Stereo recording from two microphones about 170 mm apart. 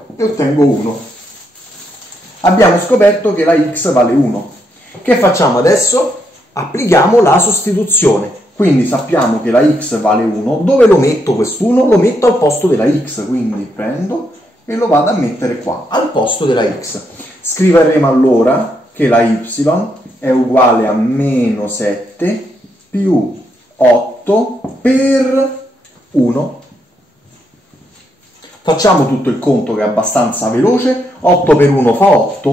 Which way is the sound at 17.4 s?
15° left (ahead or behind).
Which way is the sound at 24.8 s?
10° left (ahead or behind).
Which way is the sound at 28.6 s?
20° left (ahead or behind).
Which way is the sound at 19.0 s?
10° left (ahead or behind).